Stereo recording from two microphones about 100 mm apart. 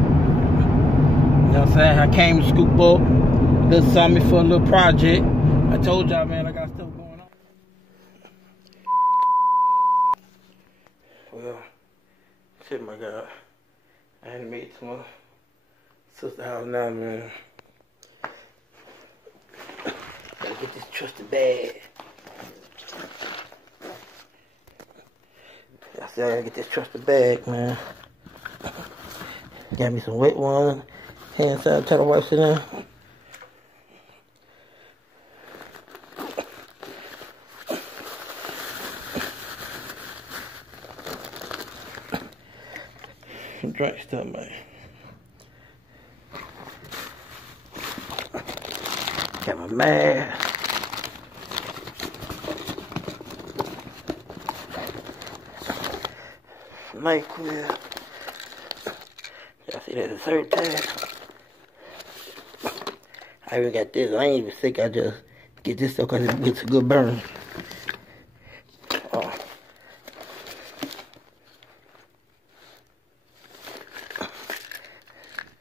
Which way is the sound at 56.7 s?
25° right (ahead or behind).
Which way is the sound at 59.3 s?
20° right (ahead or behind).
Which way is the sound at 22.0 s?
10° left (ahead or behind).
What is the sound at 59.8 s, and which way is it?
Speech, 20° right (ahead or behind).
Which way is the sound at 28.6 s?
55° right (ahead or behind).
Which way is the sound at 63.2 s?
20° right (ahead or behind).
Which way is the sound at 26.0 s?
30° right (ahead or behind).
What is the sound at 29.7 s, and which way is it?
Speech, 30° right (ahead or behind).